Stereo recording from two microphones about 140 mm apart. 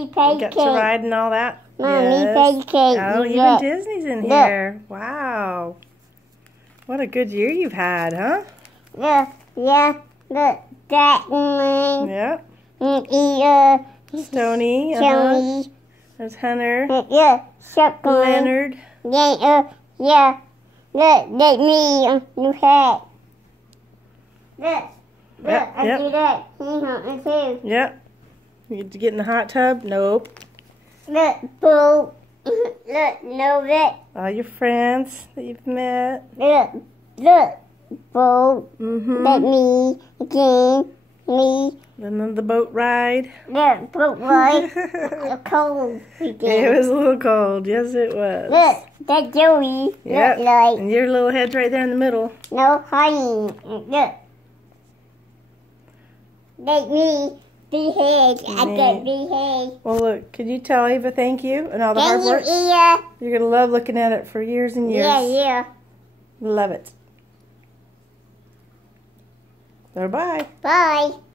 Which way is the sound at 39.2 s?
25° left (ahead or behind).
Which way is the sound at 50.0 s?
5° left (ahead or behind).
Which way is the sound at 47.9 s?
10° right (ahead or behind).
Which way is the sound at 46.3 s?
15° right (ahead or behind).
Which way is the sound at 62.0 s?
5° right (ahead or behind).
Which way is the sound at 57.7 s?
40° right (ahead or behind).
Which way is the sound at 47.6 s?
5° left (ahead or behind).